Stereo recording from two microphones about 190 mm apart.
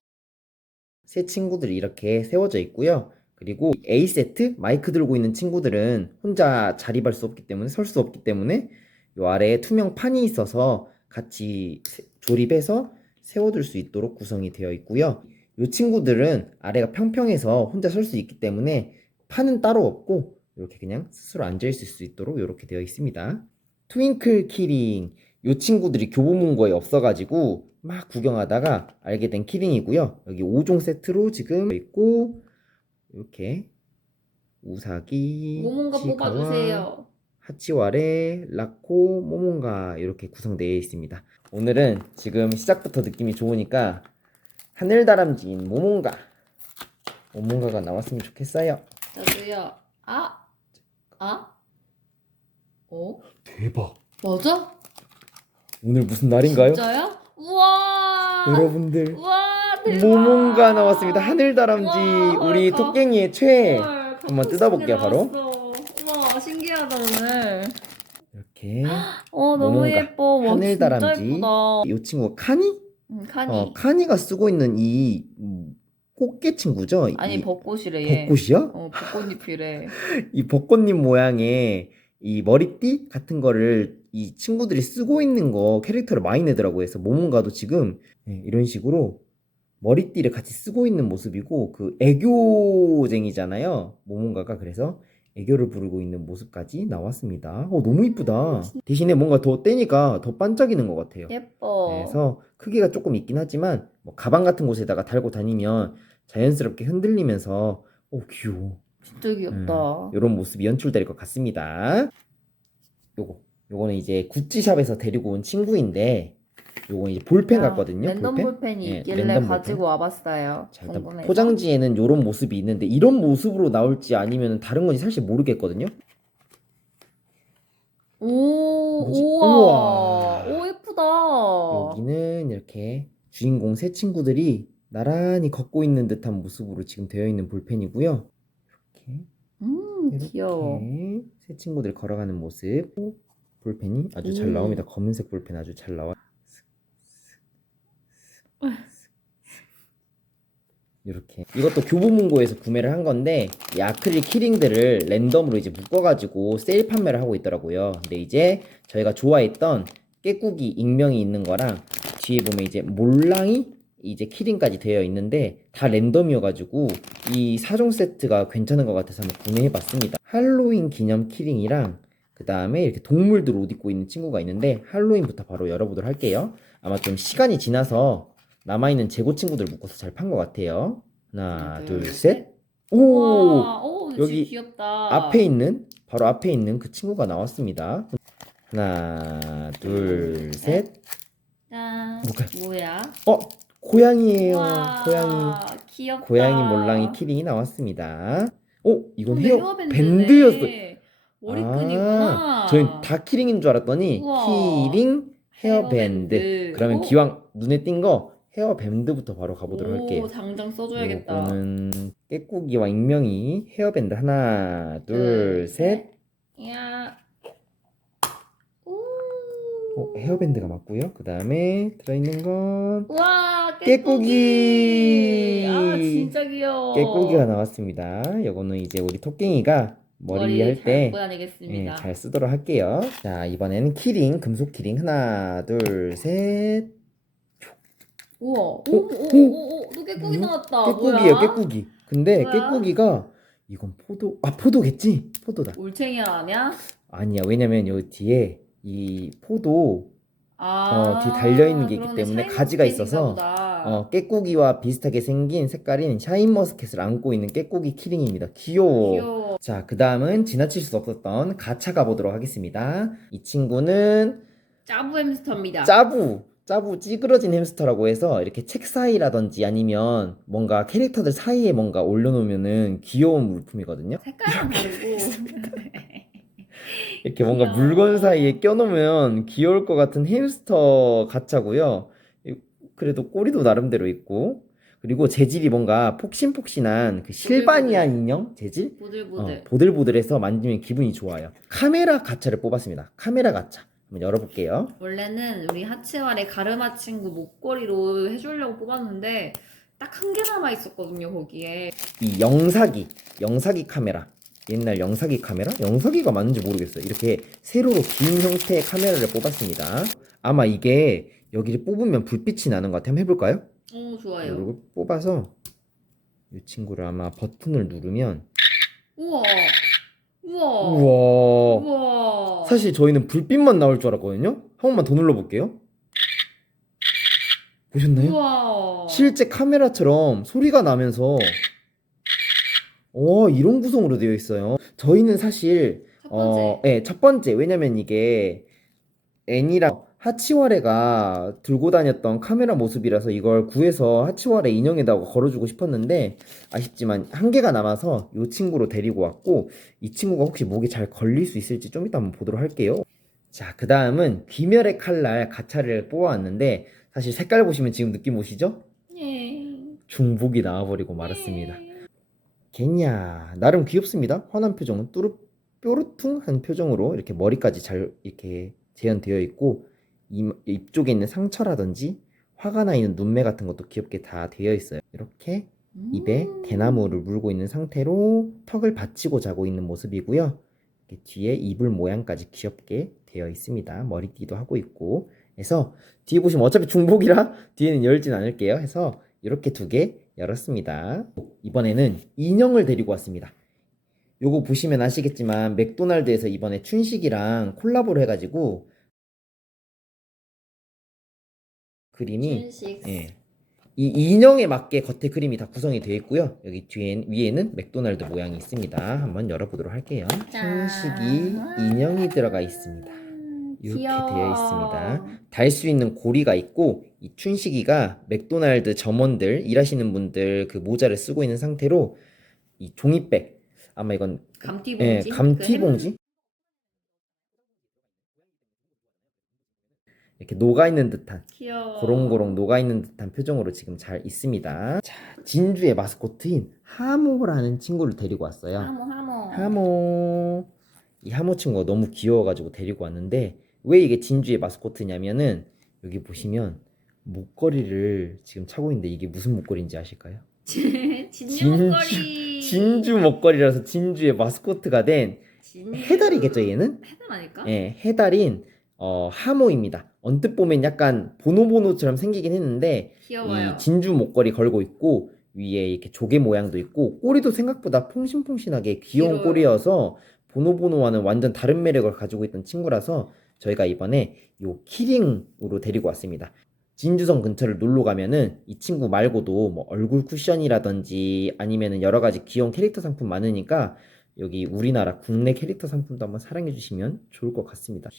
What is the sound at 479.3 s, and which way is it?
Speech, 30° left (ahead or behind).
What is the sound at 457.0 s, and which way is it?
A woman's voice, 45° right (ahead or behind).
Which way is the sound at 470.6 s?
10° left (ahead or behind).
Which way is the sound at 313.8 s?
40° right (ahead or behind).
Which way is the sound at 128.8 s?
50° right (ahead or behind).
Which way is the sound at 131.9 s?
Centre (ahead or behind).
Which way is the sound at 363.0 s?
5° left (ahead or behind).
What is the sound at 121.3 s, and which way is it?
Speech, centre (ahead or behind).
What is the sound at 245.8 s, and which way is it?
Speech, 35° right (ahead or behind).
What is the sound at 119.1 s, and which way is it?
Speech, 15° right (ahead or behind).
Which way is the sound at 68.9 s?
20° right (ahead or behind).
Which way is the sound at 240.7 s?
30° right (ahead or behind).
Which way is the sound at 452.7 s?
5° left (ahead or behind).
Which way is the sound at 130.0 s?
25° right (ahead or behind).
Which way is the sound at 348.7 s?
10° left (ahead or behind).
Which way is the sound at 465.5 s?
5° left (ahead or behind).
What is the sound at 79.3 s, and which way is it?
Speech, 25° right (ahead or behind).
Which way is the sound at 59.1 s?
25° right (ahead or behind).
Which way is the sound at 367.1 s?
75° left (ahead or behind).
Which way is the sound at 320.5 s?
40° right (ahead or behind).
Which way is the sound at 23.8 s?
10° left (ahead or behind).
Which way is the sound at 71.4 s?
25° right (ahead or behind).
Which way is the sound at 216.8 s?
30° right (ahead or behind).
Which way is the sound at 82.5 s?
5° left (ahead or behind).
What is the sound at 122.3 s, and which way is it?
Speech, 10° left (ahead or behind).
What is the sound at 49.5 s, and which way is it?
Speech, 30° right (ahead or behind).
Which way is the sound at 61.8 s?
80° left.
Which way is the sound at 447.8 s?
70° left (ahead or behind).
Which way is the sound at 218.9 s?
30° right (ahead or behind).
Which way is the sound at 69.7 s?
20° right (ahead or behind).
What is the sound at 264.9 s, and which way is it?
A woman's voice, 35° right (ahead or behind).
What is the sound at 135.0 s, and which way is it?
Speech, 50° right (ahead or behind).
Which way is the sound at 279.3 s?
80° left.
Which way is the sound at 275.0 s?
80° left.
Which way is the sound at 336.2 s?
45° right (ahead or behind).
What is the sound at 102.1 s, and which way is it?
Speech, 10° left (ahead or behind).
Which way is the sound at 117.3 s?
15° left (ahead or behind).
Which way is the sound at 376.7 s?
5° left (ahead or behind).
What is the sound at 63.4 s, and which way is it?
Speech, 15° left (ahead or behind).